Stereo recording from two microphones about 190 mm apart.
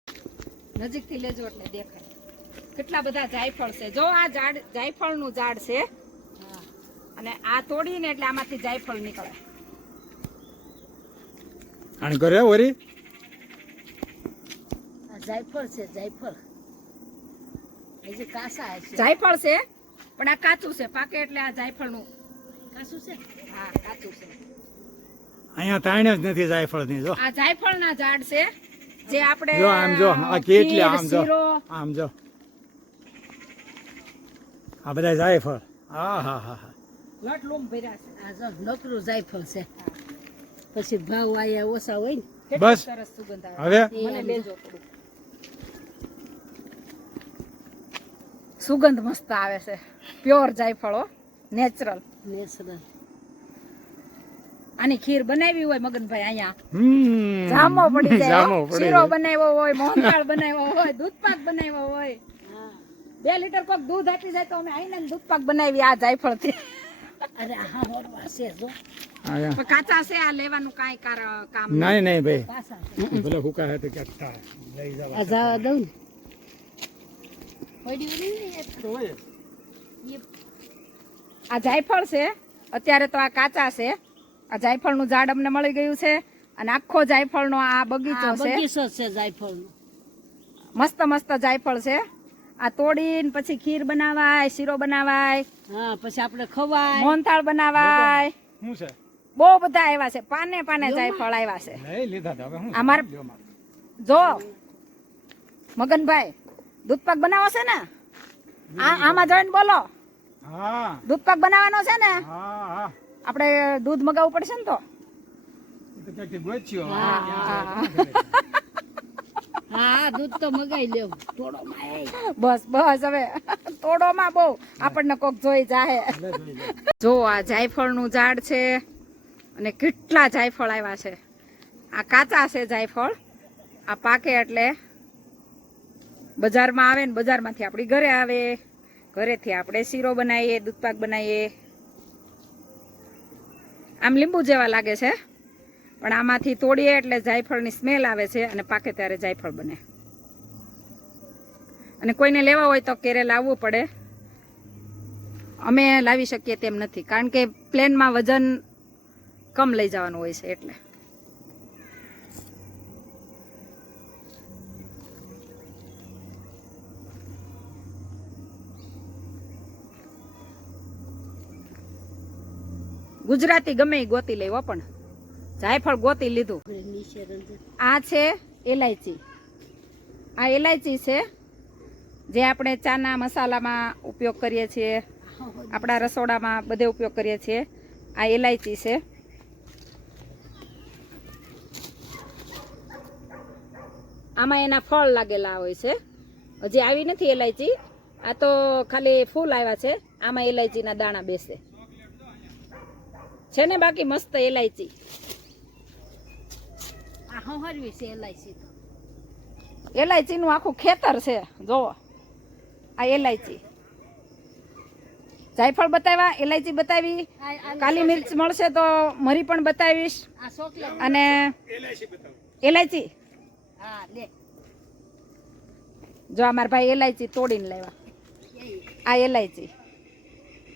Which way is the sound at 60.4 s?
50° left (ahead or behind).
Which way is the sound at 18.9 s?
20° right (ahead or behind).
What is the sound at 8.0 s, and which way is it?
Speech, centre (ahead or behind).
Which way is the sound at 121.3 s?
20° right (ahead or behind).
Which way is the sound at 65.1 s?
30° left (ahead or behind).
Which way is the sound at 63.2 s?
20° left (ahead or behind).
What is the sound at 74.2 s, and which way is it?
Speech, 55° right (ahead or behind).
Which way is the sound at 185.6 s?
10° left (ahead or behind).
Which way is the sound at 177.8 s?
20° left (ahead or behind).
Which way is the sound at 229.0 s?
10° left (ahead or behind).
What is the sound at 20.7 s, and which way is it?
A woman's voice, 60° right (ahead or behind).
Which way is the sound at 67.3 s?
40° left (ahead or behind).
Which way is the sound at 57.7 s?
10° left (ahead or behind).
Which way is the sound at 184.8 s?
10° left (ahead or behind).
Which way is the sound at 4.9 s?
15° right (ahead or behind).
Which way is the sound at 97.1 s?
5° right (ahead or behind).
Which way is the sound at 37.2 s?
60° left (ahead or behind).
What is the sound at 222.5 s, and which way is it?
Speech, 5° right (ahead or behind).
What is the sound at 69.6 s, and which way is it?
Speech, 65° right (ahead or behind).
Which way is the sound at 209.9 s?
15° left (ahead or behind).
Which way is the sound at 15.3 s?
5° right (ahead or behind).